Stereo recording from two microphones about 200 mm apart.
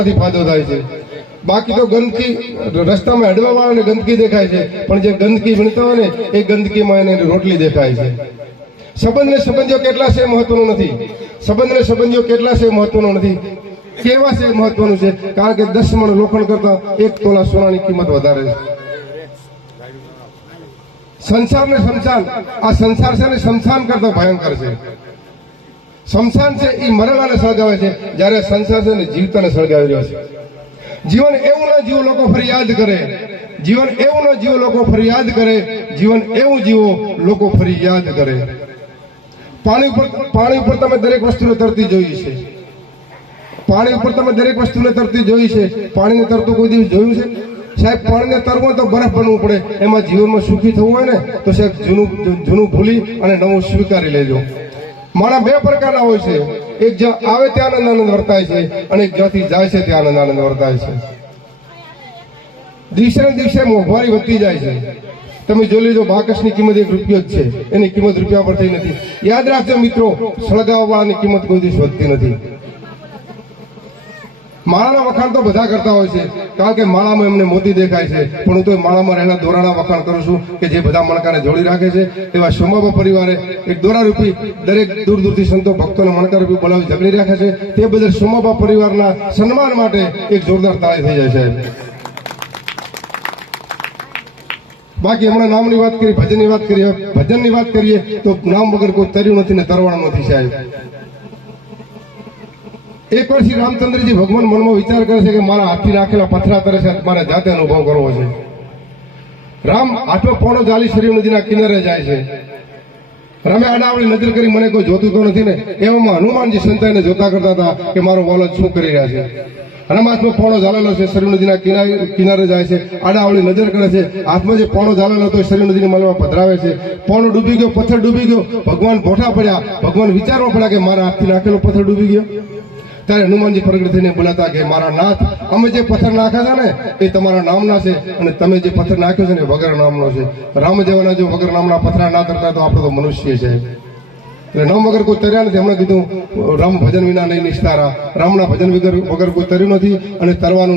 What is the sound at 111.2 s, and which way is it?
A man's voice, 55° right (ahead or behind).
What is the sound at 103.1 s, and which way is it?
A man's voice, 45° right (ahead or behind).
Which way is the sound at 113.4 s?
50° right (ahead or behind).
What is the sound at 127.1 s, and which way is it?
A man's voice, 45° right (ahead or behind).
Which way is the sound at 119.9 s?
50° right (ahead or behind).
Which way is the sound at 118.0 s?
40° right (ahead or behind).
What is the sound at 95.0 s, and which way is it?
A man's voice, 45° right (ahead or behind).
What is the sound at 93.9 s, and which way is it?
Applause, 40° left (ahead or behind).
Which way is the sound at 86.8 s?
45° right (ahead or behind).